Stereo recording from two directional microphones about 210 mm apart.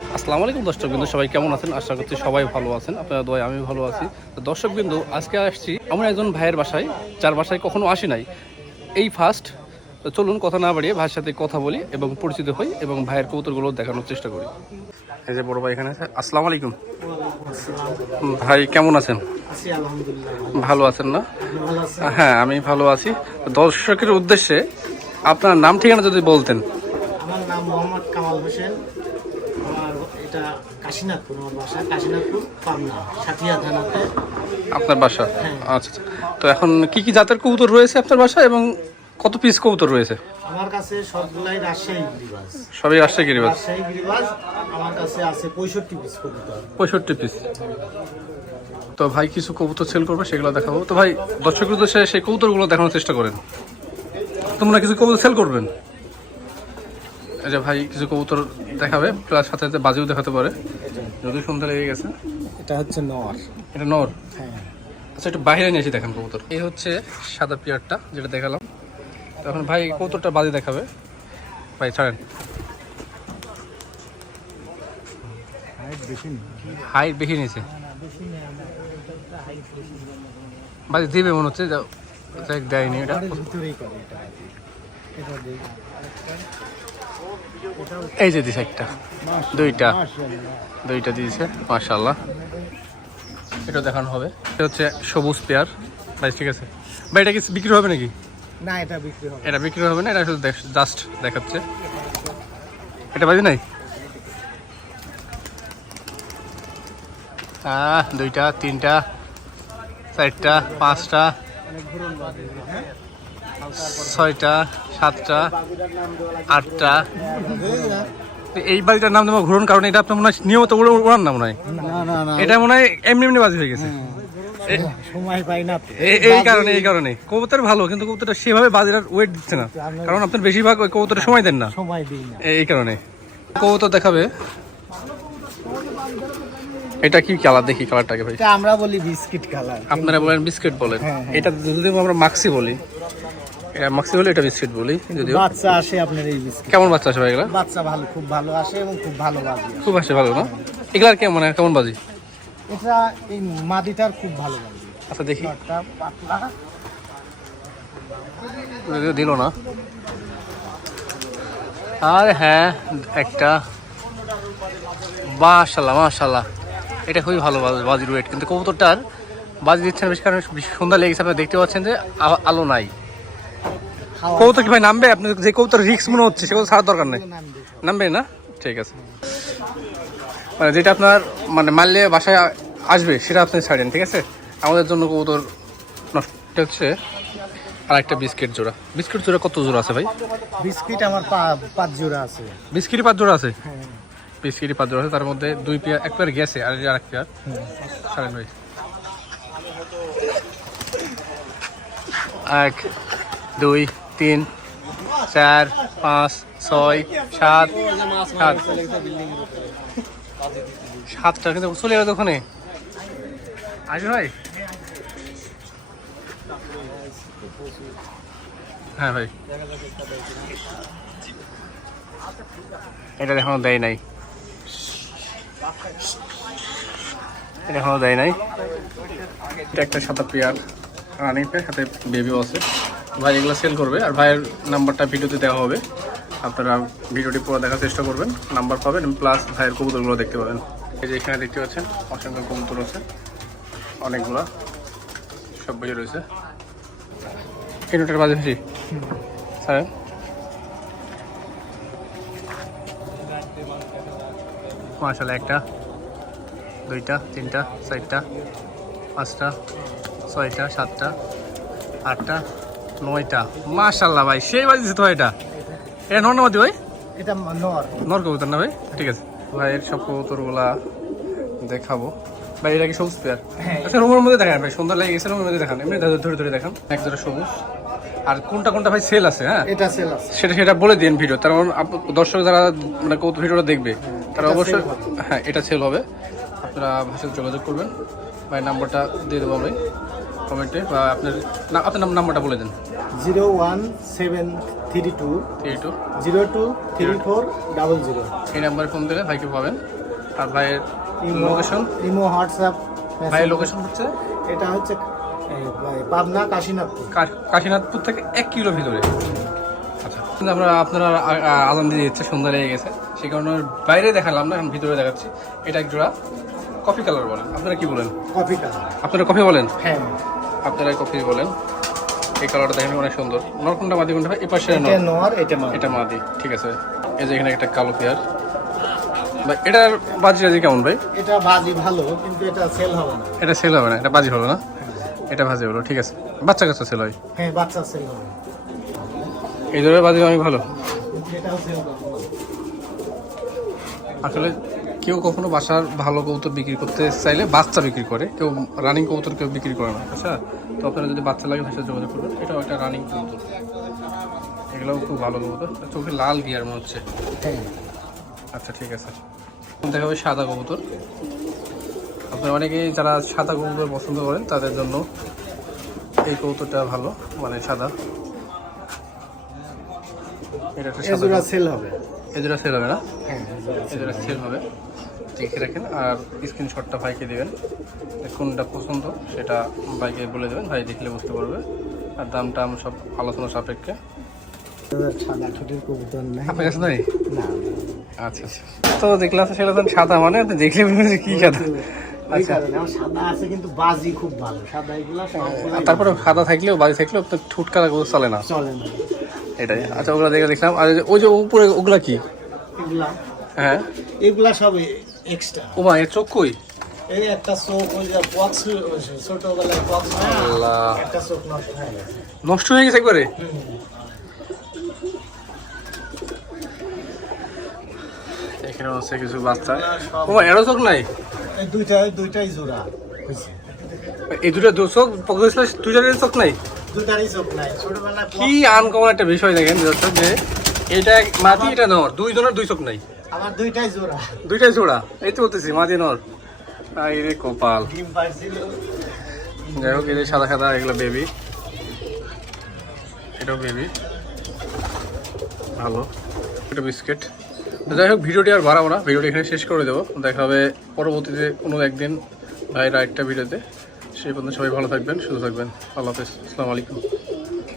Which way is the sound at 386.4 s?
Centre (ahead or behind).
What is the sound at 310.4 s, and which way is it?
A man's voice, 5° right (ahead or behind).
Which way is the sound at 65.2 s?
Centre (ahead or behind).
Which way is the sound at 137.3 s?
Centre (ahead or behind).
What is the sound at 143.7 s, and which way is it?
A man's voice, 10° right (ahead or behind).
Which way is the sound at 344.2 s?
10° right (ahead or behind).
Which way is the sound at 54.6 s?
10° right (ahead or behind).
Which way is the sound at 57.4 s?
Centre (ahead or behind).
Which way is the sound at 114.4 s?
Centre (ahead or behind).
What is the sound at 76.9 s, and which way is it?
Speech, centre (ahead or behind).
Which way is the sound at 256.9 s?
15° right (ahead or behind).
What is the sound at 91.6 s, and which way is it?
A man's voice, 5° right (ahead or behind).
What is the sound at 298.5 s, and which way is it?
A man's voice, 5° right (ahead or behind).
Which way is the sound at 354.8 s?
10° right (ahead or behind).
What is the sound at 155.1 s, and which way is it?
A man's voice, 5° right (ahead or behind).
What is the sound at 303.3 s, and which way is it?
A man's voice, 5° right (ahead or behind).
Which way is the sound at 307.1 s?
5° right (ahead or behind).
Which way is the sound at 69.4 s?
5° right (ahead or behind).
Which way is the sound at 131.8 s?
5° right (ahead or behind).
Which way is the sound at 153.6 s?
5° right (ahead or behind).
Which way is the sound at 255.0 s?
10° right (ahead or behind).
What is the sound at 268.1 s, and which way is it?
A man's voice, 10° right (ahead or behind).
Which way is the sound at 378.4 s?
10° right (ahead or behind).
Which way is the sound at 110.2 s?
Centre (ahead or behind).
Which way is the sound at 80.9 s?
5° left (ahead or behind).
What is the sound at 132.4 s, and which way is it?
Speech, 10° left (ahead or behind).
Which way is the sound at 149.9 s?
5° right (ahead or behind).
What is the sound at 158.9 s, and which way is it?
A man's voice, centre (ahead or behind).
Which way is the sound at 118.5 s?
5° right (ahead or behind).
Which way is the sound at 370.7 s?
15° right (ahead or behind).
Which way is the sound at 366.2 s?
15° right (ahead or behind).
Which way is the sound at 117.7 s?
40° right (ahead or behind).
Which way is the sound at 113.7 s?
Centre (ahead or behind).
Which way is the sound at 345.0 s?
25° right (ahead or behind).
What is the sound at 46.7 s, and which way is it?
A man's voice, 10° right (ahead or behind).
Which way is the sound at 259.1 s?
10° right (ahead or behind).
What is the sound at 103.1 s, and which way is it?
A man's voice, centre (ahead or behind).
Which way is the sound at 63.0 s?
25° right (ahead or behind).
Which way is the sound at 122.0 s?
15° left (ahead or behind).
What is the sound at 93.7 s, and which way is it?
A man's voice, 5° left (ahead or behind).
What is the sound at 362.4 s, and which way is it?
Speech, 5° right (ahead or behind).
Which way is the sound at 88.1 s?
Centre (ahead or behind).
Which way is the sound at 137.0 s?
5° right (ahead or behind).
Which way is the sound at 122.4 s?
Centre (ahead or behind).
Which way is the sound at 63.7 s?
5° right (ahead or behind).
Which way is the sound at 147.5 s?
15° right (ahead or behind).